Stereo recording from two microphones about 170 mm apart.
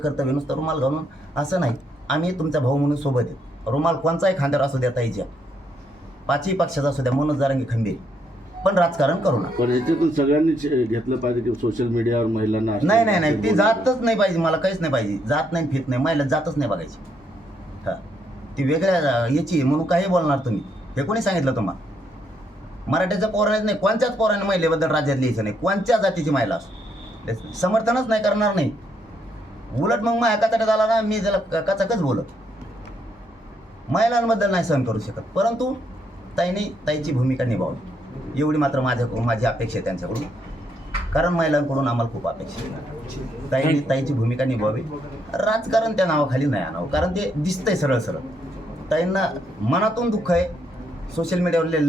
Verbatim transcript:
कर्तव्यानुसार रुमाल घालून असं नाही, आम्ही तुमचा भाऊ म्हणून सोबत आहेत. रुमाल कोणचाही खांद्यावर असू द्या ताईच्या, पाचही पक्षाचा असू द्या, मनोज जरांगे खंबीर, पण राजकारण करू नका. पण ह्याच्यातून सगळ्यांनी घेतलं पाहिजे की सोशल मीडियावर महिलांना नाही नाही नाही ती जातच नाही पाहिजे, मला काहीच नाही पाहिजे, जात नाही फित नाही, महिला जातच नाही बघायची. हां ती वेगळ्या याची म्हणून काही बोलणार तुम्ही, हे कोणी सांगितलं तुम्हाला? मराठ्याच्या पोराने नाही, कोणत्याच पोराने महिलेबद्दल राज्यात लिहायचं नाही, कोणत्या जातीची महिला असो, समर्थनच नाही करणार नाही. उलट मग माझ्या कचाट्यात आला ना, मी त्याला कचाकच बोलत, महिलांबद्दल नाही सहन करू शकत. परंतु ताईने ताईची भूमिका निभावली एवढी मात्र माझ्या माझी अपेक्षा आहे त्यांच्याकडून, कारण महिलांकडून आम्हाला खूप अपेक्षा आहे. ताईने ताईची भूमिका निभावी, राजकारण त्या नावाखाली नाही आणावं, कारण ते दिसतंय सरळ सरळ. ताईंना मनातून दुःख आहे, सोशल मीडियावर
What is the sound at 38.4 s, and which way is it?
Speech, centre (ahead or behind).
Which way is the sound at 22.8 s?
Centre (ahead or behind).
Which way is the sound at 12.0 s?
50° right (ahead or behind).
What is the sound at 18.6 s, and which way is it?
Speech, centre (ahead or behind).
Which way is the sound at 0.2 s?
Centre (ahead or behind).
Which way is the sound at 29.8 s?
Centre (ahead or behind).